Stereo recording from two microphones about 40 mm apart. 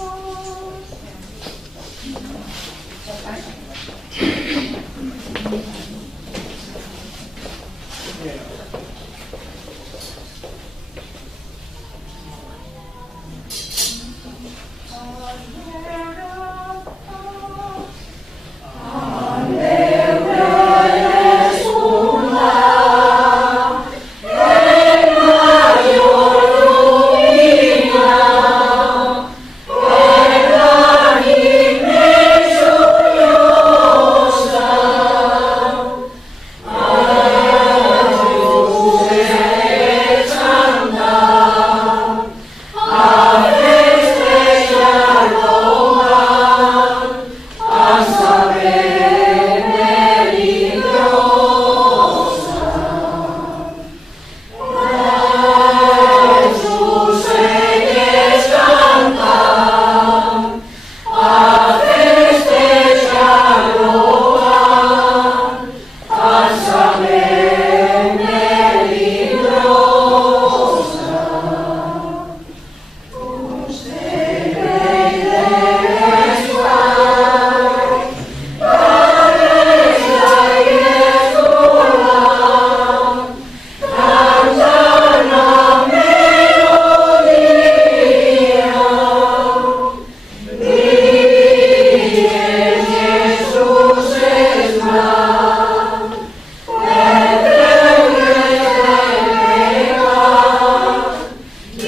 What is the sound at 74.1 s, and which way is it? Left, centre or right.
Choir, centre.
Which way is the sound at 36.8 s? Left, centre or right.
Centre.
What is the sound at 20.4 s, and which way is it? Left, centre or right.
Choir, centre.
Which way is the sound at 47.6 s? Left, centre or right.
Centre.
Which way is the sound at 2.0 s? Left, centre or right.
Centre.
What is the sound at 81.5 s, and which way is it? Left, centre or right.
Music, centre.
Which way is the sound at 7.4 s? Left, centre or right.
Centre.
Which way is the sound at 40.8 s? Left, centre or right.
Centre.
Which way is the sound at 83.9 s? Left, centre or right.
Centre.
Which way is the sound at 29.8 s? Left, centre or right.
Centre.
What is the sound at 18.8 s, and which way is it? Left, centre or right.
Choir, centre.